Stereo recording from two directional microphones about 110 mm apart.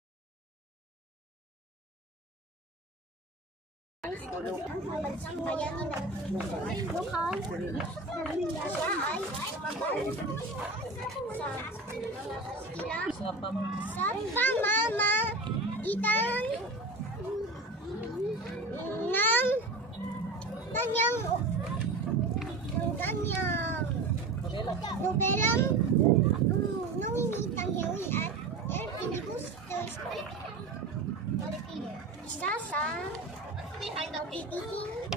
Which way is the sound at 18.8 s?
20° left (ahead or behind).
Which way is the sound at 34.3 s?
15° left (ahead or behind).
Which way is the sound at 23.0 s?
20° left (ahead or behind).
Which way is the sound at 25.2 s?
20° left (ahead or behind).